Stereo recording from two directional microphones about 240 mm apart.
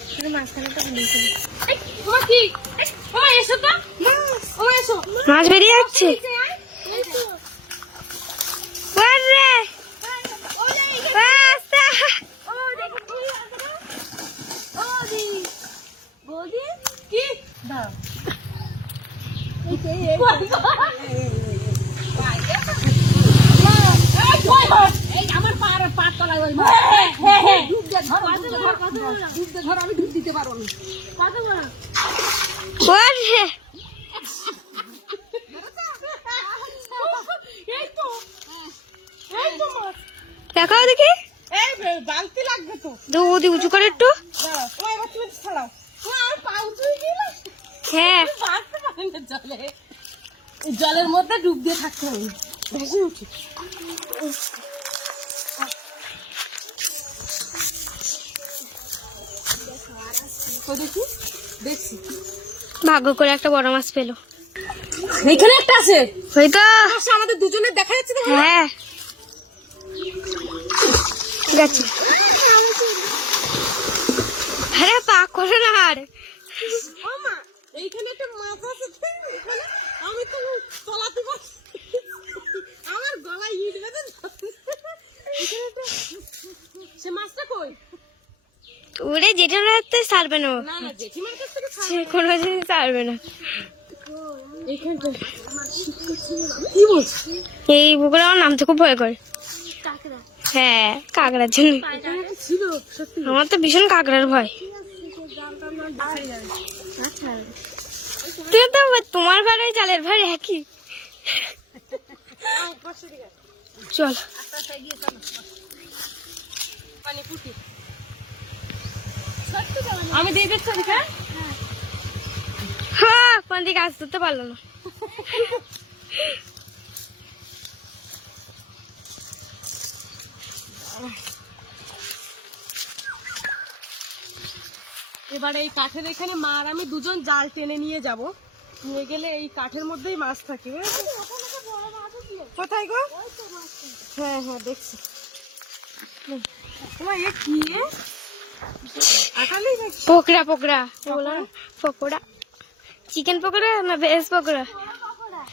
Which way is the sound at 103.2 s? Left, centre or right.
Centre.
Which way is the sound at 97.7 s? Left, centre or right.
Centre.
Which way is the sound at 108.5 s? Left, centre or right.
Centre.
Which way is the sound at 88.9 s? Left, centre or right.
Centre.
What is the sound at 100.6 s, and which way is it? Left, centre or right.
A woman's voice, centre.